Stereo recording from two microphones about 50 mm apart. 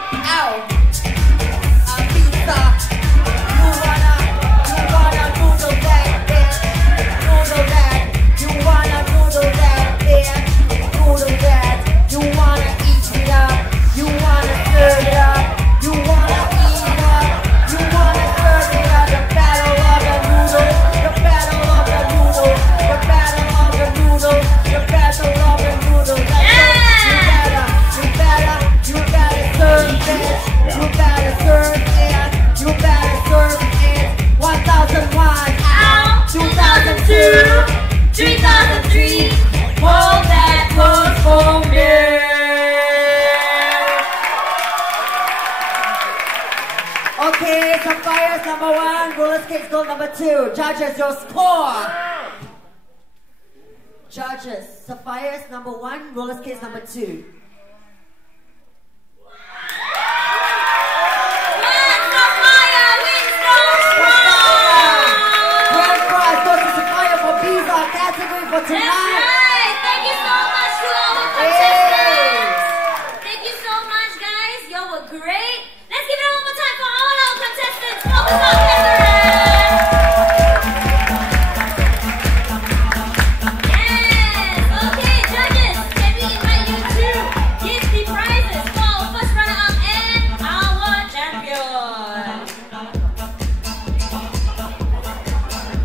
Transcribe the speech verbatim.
Ow. three thousand three, hold that pose for me. Okay, Sapphires number one, Roller Skates Gold number two. Judges, your score. Judges, Sapphires number one, Roller Skates number two. For tonight. That's right. Thank you so much to our contestants. Hey. Thank you so much, guys. Y'all were great. Let's give it up one more time for all our contestants. Focus on Yes. Okay, judges. Can we invite you to give the prizes for our first runner-up and our champion?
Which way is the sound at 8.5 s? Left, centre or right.
Centre.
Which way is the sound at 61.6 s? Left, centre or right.
Right.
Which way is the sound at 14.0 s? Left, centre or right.
Centre.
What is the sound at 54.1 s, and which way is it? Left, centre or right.
A woman's voice, centre.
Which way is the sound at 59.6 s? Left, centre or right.
Right.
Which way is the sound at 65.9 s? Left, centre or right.
Left.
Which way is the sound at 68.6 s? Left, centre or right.
Centre.